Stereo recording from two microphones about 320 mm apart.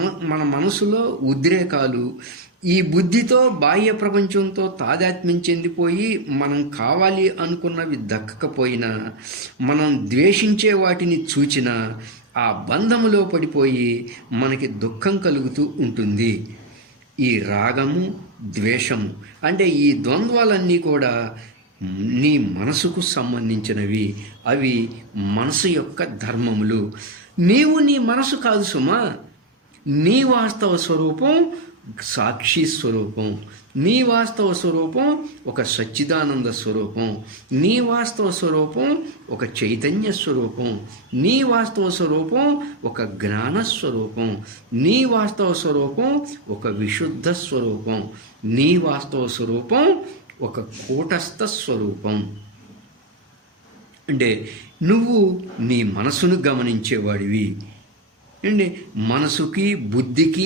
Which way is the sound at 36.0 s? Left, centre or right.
Right.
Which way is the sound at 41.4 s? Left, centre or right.
Right.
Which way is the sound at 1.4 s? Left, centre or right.
Right.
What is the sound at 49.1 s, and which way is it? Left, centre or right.
Speech, right.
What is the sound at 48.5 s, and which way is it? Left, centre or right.
Speech, right.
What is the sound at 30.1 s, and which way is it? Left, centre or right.
Speech, right.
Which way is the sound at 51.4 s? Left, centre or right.
Right.